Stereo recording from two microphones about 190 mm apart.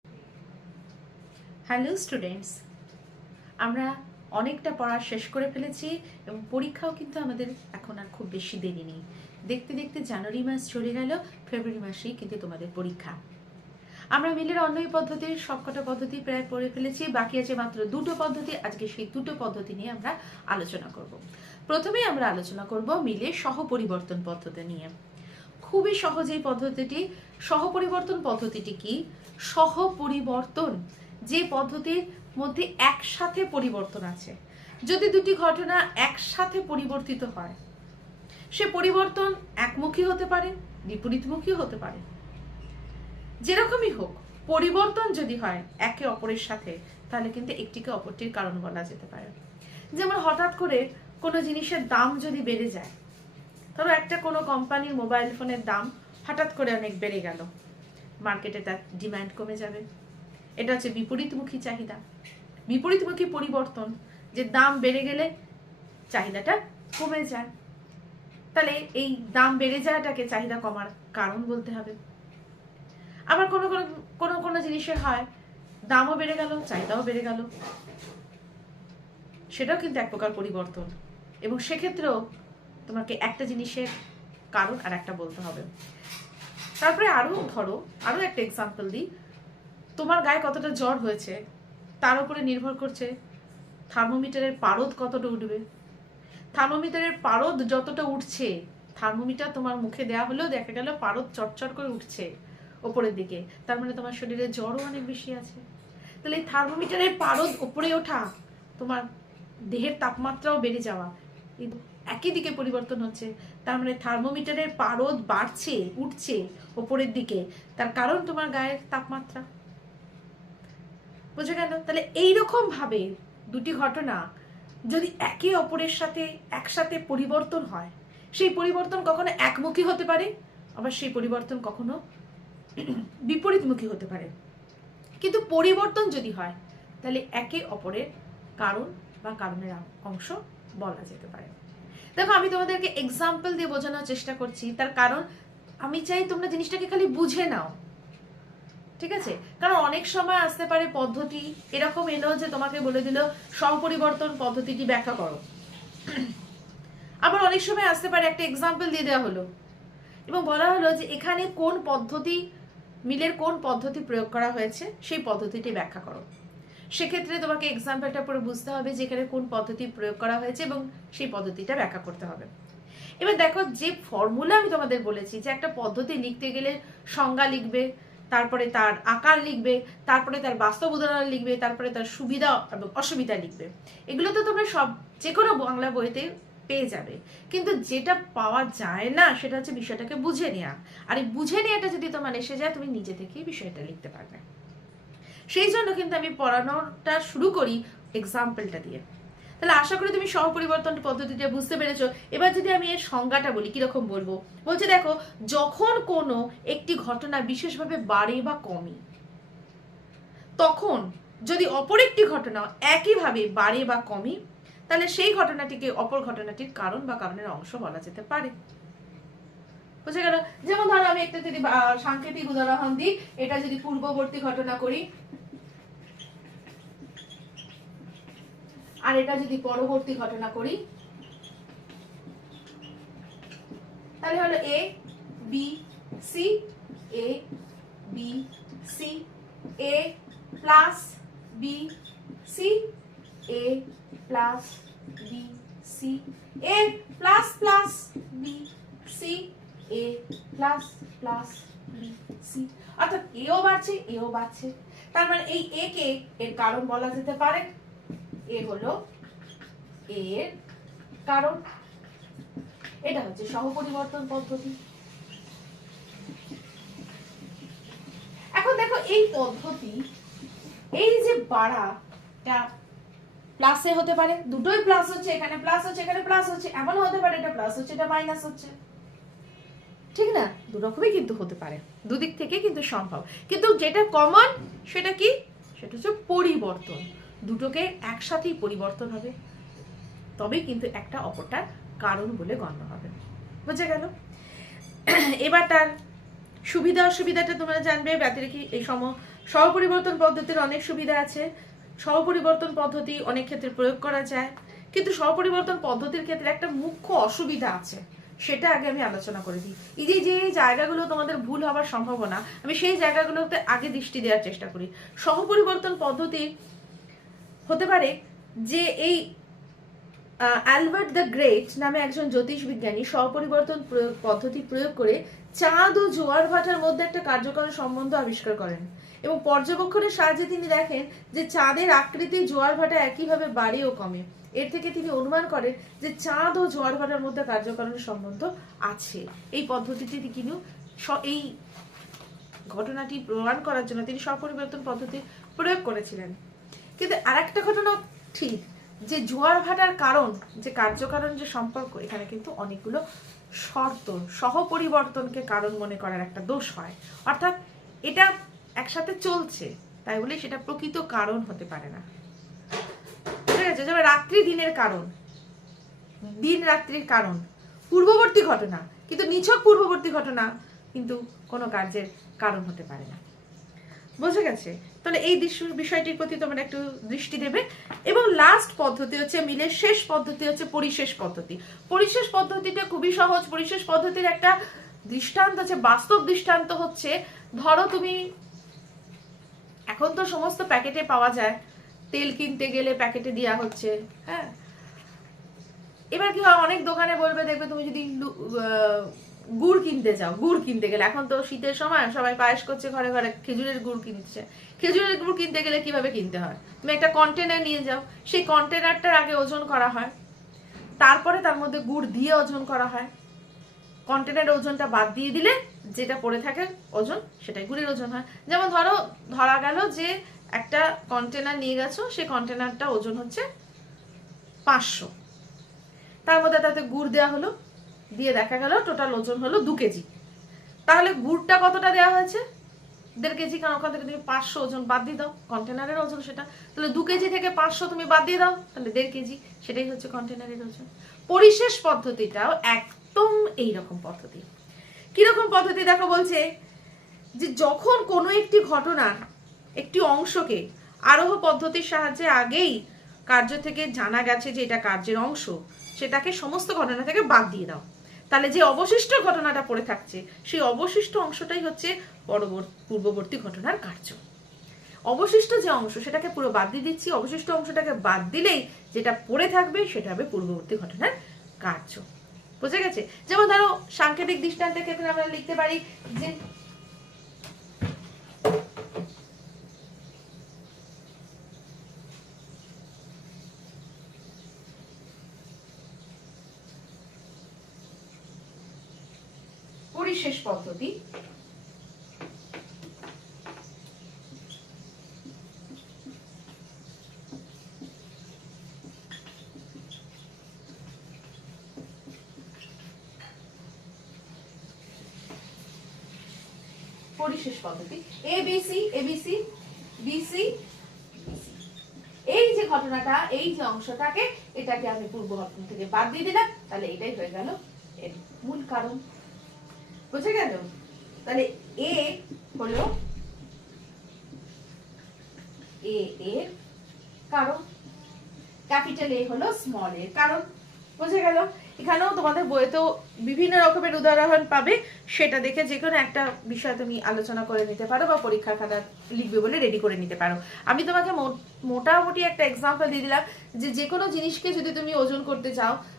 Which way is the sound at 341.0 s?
5° left (ahead or behind).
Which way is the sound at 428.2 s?
15° left (ahead or behind).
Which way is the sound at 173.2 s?
5° left (ahead or behind).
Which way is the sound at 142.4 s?
5° left (ahead or behind).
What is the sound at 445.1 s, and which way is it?
A woman's voice, 10° left (ahead or behind).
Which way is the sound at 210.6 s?
Centre (ahead or behind).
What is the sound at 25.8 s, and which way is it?
A woman's voice, 5° right (ahead or behind).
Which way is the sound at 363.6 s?
5° left (ahead or behind).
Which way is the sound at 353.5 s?
15° left (ahead or behind).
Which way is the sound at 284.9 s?
Centre (ahead or behind).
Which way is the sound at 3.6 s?
5° right (ahead or behind).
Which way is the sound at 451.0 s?
5° left (ahead or behind).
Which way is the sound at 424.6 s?
5° left (ahead or behind).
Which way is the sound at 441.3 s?
Centre (ahead or behind).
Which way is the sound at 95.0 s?
5° right (ahead or behind).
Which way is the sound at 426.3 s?
10° left (ahead or behind).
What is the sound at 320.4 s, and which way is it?
A woman's voice, 10° left (ahead or behind).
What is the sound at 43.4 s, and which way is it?
A woman's voice, 5° right (ahead or behind).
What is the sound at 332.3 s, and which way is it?
A woman's voice, 15° left (ahead or behind).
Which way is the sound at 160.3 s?
10° left (ahead or behind).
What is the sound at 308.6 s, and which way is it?
A woman's voice, 15° left (ahead or behind).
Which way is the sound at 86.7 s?
10° left (ahead or behind).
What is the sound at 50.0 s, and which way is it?
A woman's voice, 10° left (ahead or behind).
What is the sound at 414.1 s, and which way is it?
A woman's voice, 10° left (ahead or behind).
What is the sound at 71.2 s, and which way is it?
A woman's voice, centre (ahead or behind).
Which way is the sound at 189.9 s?
5° right (ahead or behind).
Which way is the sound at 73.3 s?
5° right (ahead or behind).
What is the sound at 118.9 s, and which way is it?
Speech, 5° right (ahead or behind).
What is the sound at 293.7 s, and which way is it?
A woman's voice, 15° left (ahead or behind).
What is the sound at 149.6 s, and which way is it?
A woman's voice, 5° right (ahead or behind).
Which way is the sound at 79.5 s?
5° right (ahead or behind).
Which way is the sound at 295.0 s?
10° left (ahead or behind).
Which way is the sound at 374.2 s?
5° left (ahead or behind).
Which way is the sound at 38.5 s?
5° right (ahead or behind).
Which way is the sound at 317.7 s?
10° left (ahead or behind).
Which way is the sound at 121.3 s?
Centre (ahead or behind).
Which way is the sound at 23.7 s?
5° right (ahead or behind).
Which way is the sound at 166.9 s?
5° right (ahead or behind).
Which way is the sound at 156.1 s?
5° right (ahead or behind).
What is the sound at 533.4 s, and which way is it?
A woman's voice, 15° left (ahead or behind).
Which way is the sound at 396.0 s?
5° left (ahead or behind).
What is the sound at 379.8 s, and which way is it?
Speech, 10° left (ahead or behind).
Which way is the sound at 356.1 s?
5° left (ahead or behind).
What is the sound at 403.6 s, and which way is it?
A woman's voice, 5° left (ahead or behind).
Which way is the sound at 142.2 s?
5° left (ahead or behind).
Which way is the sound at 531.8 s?
10° right (ahead or behind).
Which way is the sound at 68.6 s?
10° left (ahead or behind).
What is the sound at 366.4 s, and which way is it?
A woman's voice, 15° left (ahead or behind).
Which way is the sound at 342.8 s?
Centre (ahead or behind).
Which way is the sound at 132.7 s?
5° right (ahead or behind).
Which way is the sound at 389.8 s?
5° left (ahead or behind).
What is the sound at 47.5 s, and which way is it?
A woman's voice, 5° right (ahead or behind).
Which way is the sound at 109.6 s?
5° left (ahead or behind).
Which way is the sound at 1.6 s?
5° right (ahead or behind).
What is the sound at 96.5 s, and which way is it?
A woman's voice, 5° right (ahead or behind).